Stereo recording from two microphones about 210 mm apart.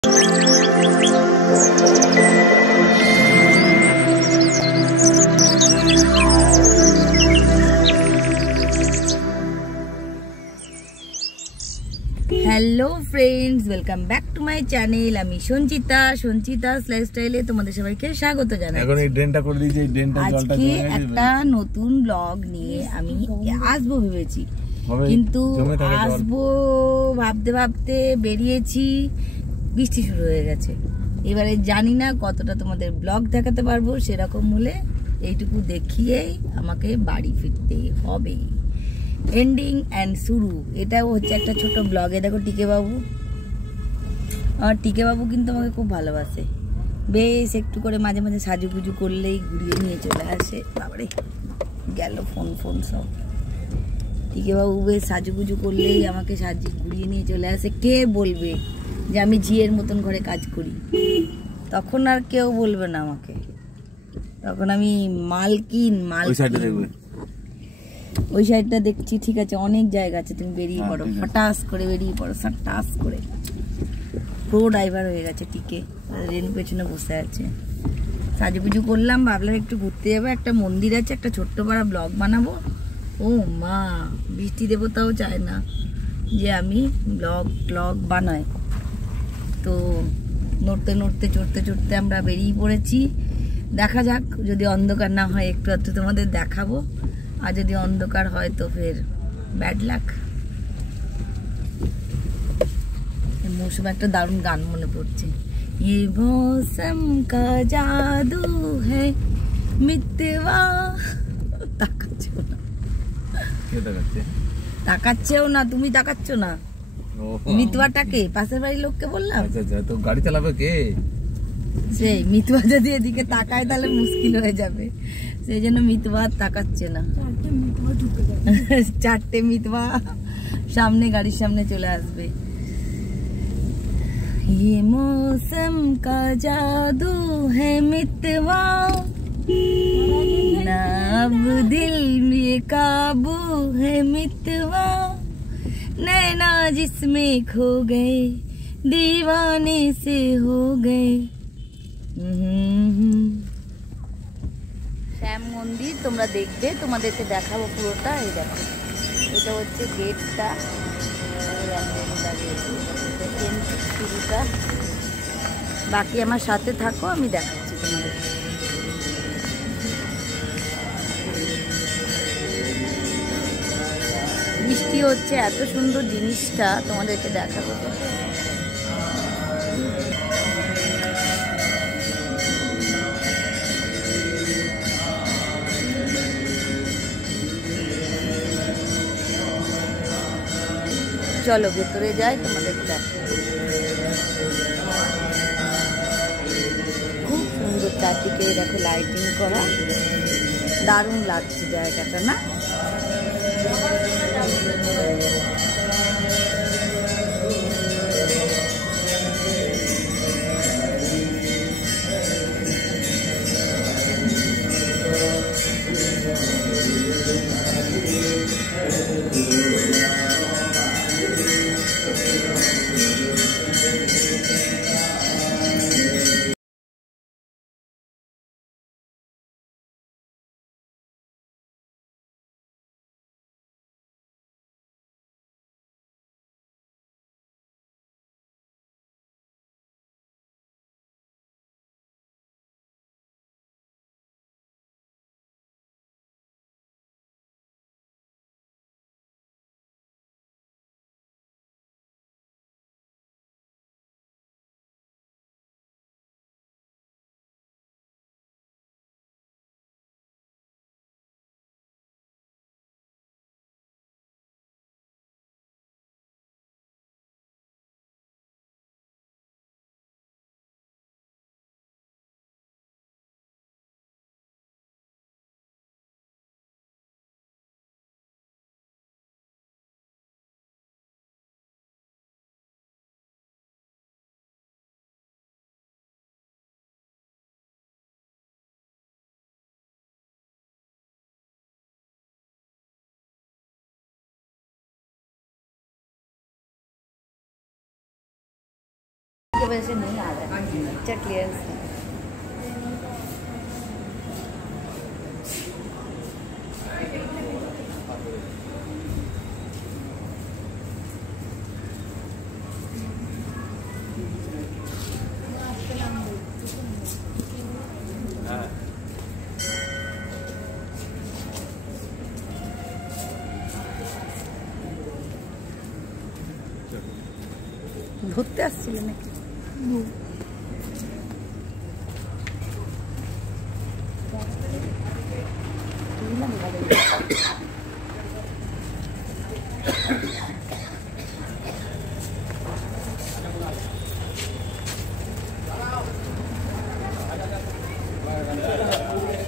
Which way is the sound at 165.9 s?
5° left (ahead or behind).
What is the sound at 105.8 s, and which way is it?
Speech, 5° left (ahead or behind).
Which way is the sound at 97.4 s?
5° left (ahead or behind).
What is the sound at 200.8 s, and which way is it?
Speech, 15° left (ahead or behind).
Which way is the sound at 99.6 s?
5° left (ahead or behind).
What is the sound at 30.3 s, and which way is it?
Vehicle, 5° right (ahead or behind).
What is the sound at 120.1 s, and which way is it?
A man's voice, 40° right (ahead or behind).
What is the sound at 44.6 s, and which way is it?
Speech, 15° left (ahead or behind).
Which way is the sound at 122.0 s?
20° left (ahead or behind).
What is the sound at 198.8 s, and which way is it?
Speech, 25° left (ahead or behind).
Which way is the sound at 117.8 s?
15° left (ahead or behind).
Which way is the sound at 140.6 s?
10° left (ahead or behind).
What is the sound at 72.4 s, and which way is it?
Speech, 10° left (ahead or behind).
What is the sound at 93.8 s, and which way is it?
Speech, 5° left (ahead or behind).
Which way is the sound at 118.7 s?
20° left (ahead or behind).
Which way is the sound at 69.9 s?
15° left (ahead or behind).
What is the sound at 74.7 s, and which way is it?
Speech, 5° left (ahead or behind).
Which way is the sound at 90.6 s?
Centre (ahead or behind).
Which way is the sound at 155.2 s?
5° right (ahead or behind).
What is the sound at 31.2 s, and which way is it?
Speech, 5° right (ahead or behind).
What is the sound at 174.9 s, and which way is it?
Speech, centre (ahead or behind).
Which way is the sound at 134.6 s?
10° left (ahead or behind).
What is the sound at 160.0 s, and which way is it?
Speech, 10° right (ahead or behind).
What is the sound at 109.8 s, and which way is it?
Speech, 15° left (ahead or behind).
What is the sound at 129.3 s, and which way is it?
Music, 10° left (ahead or behind).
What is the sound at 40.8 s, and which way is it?
Speech, 15° left (ahead or behind).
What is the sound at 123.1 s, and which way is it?
Music, 15° left (ahead or behind).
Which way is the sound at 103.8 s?
5° left (ahead or behind).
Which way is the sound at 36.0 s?
Centre (ahead or behind).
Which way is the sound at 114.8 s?
20° left (ahead or behind).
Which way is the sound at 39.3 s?
10° right (ahead or behind).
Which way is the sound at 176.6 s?
Centre (ahead or behind).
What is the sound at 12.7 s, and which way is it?
A woman's voice, centre (ahead or behind).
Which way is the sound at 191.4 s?
Centre (ahead or behind).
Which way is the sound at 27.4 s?
10° right (ahead or behind).